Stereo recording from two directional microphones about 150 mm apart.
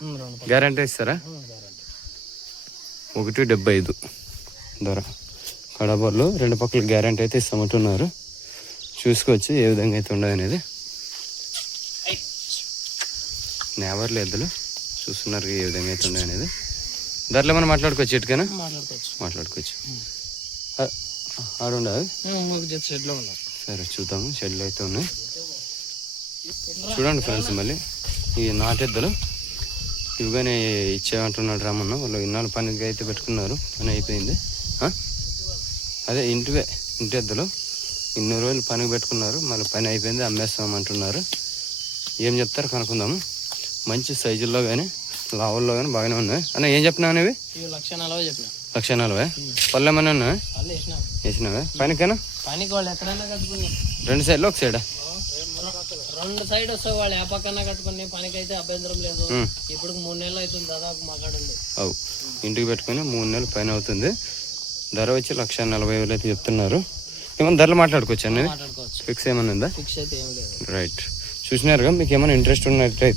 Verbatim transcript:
Guarantee ఇస్తారా? ఒకటి డెబ్బై ఐదు ధర కడబర్లు రెండు పక్కల గ్యారంటీ అయితే ఇస్తామంటున్నారు. చూసుకోవచ్చు ఏ విధంగా అయితే ఉండదు అనేది. నేవర్లు ఎద్దులు చూస్తున్నారు ఏ విధంగా అయితే ఉండదు అనేది. ధరలో మనం మాట్లాడుకోవచ్చు ఎటుకైనా మాట్లాడుకోవచ్చు. ఆడుండదు షెడ్లో ఉన్నారు. సరే చూద్దాము. షెడ్లు అయితే ఉన్నాయి చూడండి ఫ్రెండ్స్. మళ్ళీ ఈ నాటెద్దులు ఇవిగానే ఇచ్చేమంటున్నాడు రామన్న. వాళ్ళు ఇన్నాళ్ళు పనికి అయితే పెట్టుకున్నారు, పని అయిపోయింది. అదే ఇంటివే ఇంటెద్దులు ఇన్ని రోజులు పనికి పెట్టుకున్నారు, మళ్ళీ పని అయిపోయింది అమ్మేస్తామంటున్నారు. ఏం చెప్తారు కనుక్కుందాము. మంచి సైజుల్లో కానీ లావుల్లో కానీ బాగానే ఉన్నాయి. అన్న ఏం చెప్పినావు అనేవి? లక్ష నలభై చెప్పిన. లక్ష నలభై పళ్ళు ఏమన్నా ఉన్నా వేసినావా? పనికైనా పనికి వాళ్ళు ఎక్కడైనా కట్టుకుని రెండు సైడ్లో ఒక సైడా? రెండు సైడ్ వస్తే వాళ్ళు ఏ పక్కన కట్టుకుని పనికి అయితే అభ్యంతరం లేదు. ఇప్పుడు మూడు నెలలు అవుతుంది దాదాపు మాట్లాడండి. అవు ఇంటికి పెట్టుకుని మూడు నెలలు పైన అవుతుంది. ధర వచ్చి లక్ష నలభై వేలు అయితే చెప్తున్నారు. ఏమన్నా ధరలు మాట్లాడుకోవచ్చు అనేది? ఫిక్స్ ఏమన్నా ఉందా? ఫిక్స్ అయితే ఏం లేదు. రైట్ చూసినారుగా. మీకు ఏమైనా ఇంట్రెస్ట్ ఉన్నట్టయితే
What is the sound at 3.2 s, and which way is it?
Cricket, 20° right (ahead or behind).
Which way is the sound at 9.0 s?
10° left (ahead or behind).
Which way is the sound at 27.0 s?
10° right (ahead or behind).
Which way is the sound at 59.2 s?
5° right (ahead or behind).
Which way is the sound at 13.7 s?
5° right (ahead or behind).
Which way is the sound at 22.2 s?
85° left.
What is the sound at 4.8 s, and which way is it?
Speech, 10° left (ahead or behind).